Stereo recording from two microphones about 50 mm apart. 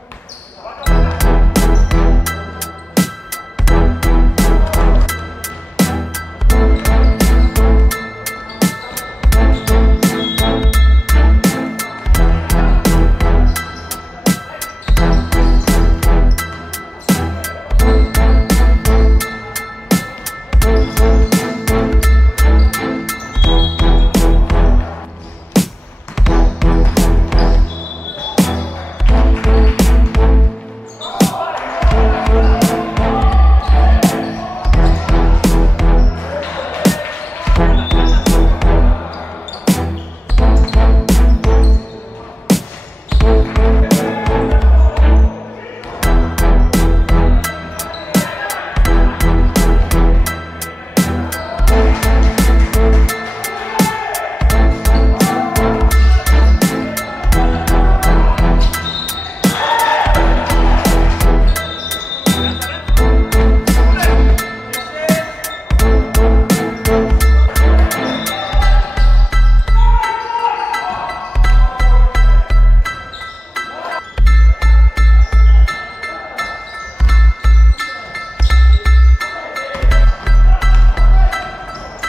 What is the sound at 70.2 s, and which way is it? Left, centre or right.
Music, left.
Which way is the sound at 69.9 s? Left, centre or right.
Centre.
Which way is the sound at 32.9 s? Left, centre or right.
Centre.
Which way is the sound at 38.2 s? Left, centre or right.
Centre.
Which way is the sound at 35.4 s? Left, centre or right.
Centre.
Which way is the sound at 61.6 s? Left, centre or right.
Centre.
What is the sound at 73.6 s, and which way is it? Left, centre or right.
Music, centre.